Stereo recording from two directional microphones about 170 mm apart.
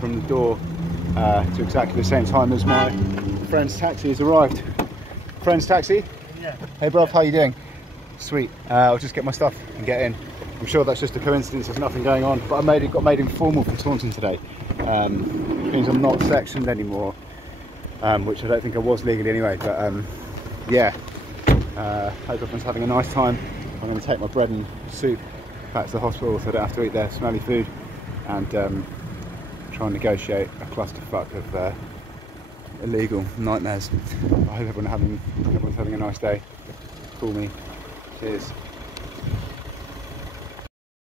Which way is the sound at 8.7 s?
5° right (ahead or behind).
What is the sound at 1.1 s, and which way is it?
Speech, 5° left (ahead or behind).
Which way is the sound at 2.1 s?
15° right (ahead or behind).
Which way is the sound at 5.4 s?
20° right (ahead or behind).